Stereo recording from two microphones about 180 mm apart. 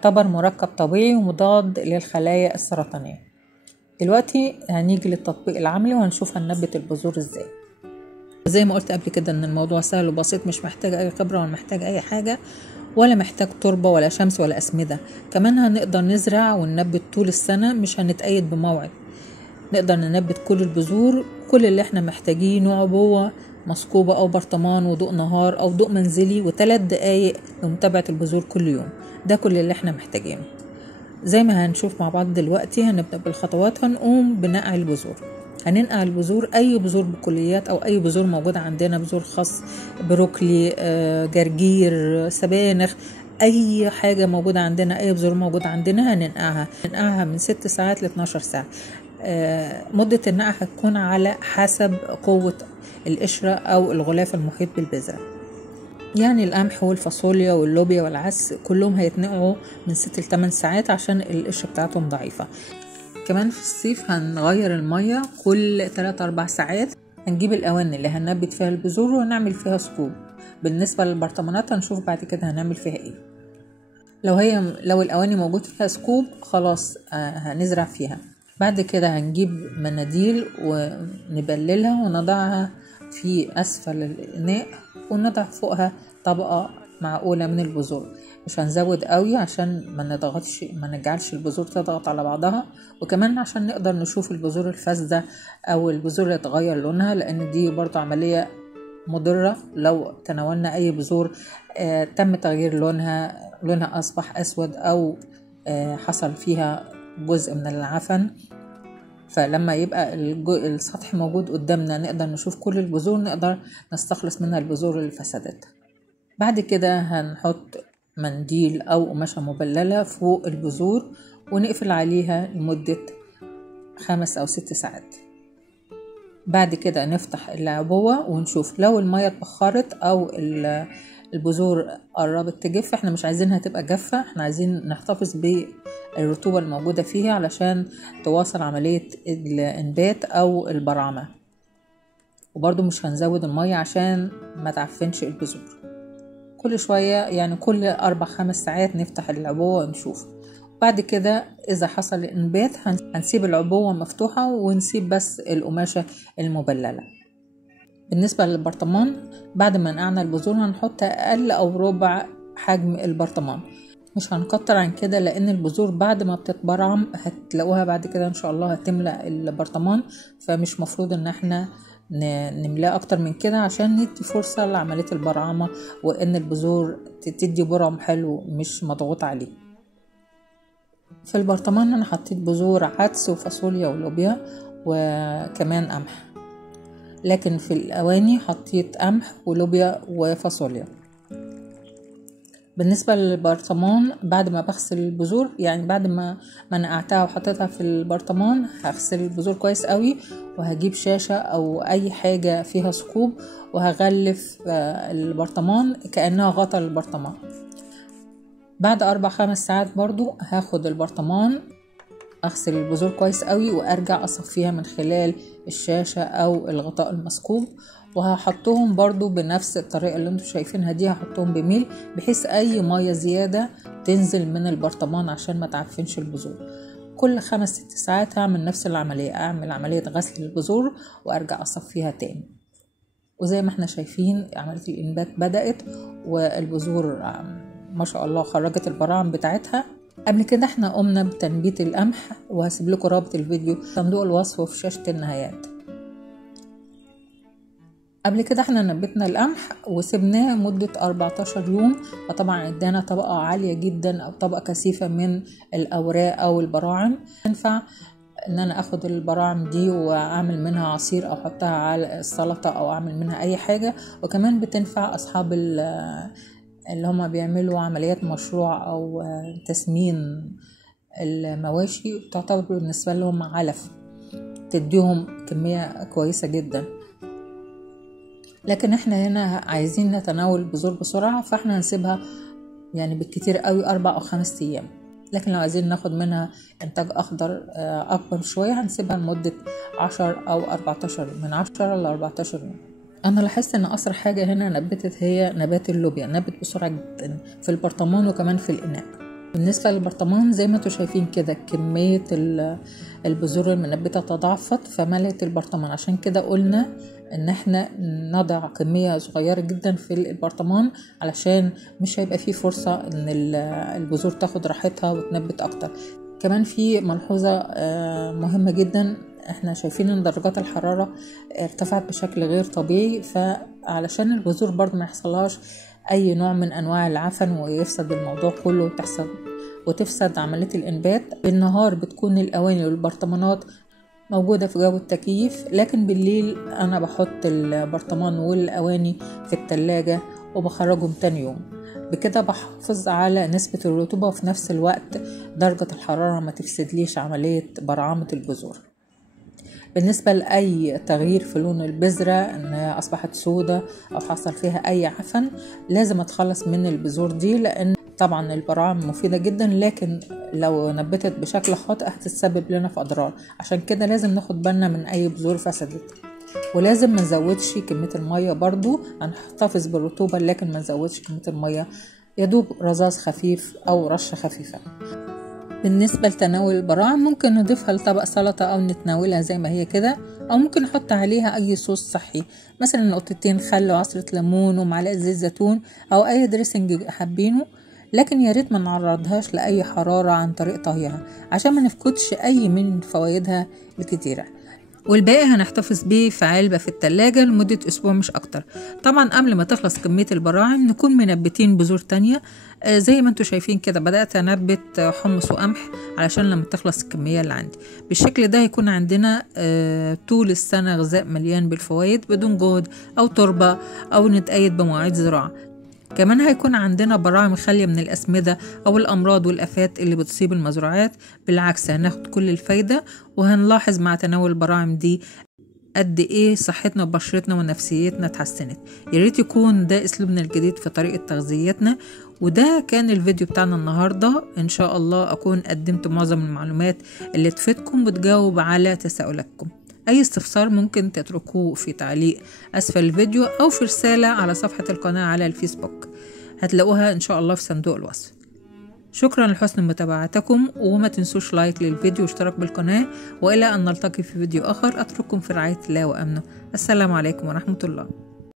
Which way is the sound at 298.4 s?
30° left (ahead or behind).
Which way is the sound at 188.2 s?
40° left (ahead or behind).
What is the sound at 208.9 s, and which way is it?
A woman's voice, 15° left (ahead or behind).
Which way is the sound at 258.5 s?
45° left (ahead or behind).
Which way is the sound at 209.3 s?
40° left (ahead or behind).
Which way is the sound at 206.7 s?
15° left (ahead or behind).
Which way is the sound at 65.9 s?
15° left (ahead or behind).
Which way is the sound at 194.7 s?
15° left (ahead or behind).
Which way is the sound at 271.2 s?
20° left (ahead or behind).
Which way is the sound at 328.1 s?
Centre (ahead or behind).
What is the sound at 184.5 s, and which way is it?
Speech, 45° left (ahead or behind).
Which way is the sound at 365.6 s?
40° left (ahead or behind).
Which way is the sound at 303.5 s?
25° left (ahead or behind).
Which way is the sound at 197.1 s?
15° left (ahead or behind).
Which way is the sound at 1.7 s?
10° left (ahead or behind).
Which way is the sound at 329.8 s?
20° left (ahead or behind).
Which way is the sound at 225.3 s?
15° left (ahead or behind).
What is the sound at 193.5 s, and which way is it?
Speech, 40° left (ahead or behind).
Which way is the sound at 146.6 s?
15° left (ahead or behind).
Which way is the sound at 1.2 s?
35° left (ahead or behind).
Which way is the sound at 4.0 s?
10° left (ahead or behind).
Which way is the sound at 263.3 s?
15° left (ahead or behind).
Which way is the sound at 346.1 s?
35° left (ahead or behind).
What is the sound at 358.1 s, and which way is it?
Speech, 40° left (ahead or behind).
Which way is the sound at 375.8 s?
25° left (ahead or behind).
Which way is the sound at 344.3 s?
20° left (ahead or behind).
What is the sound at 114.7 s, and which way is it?
Speech, 15° left (ahead or behind).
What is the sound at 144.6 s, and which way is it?
Speech, 10° left (ahead or behind).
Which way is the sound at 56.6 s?
40° left (ahead or behind).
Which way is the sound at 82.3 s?
15° left (ahead or behind).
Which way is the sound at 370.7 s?
40° left (ahead or behind).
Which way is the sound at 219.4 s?
15° left (ahead or behind).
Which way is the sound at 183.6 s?
20° left (ahead or behind).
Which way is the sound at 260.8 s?
45° left (ahead or behind).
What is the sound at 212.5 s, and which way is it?
A woman's voice, 15° left (ahead or behind).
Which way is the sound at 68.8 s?
15° left (ahead or behind).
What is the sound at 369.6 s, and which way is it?
A woman's voice, 15° left (ahead or behind).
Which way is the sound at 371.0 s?
15° left (ahead or behind).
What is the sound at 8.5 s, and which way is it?
Speech, 35° left (ahead or behind).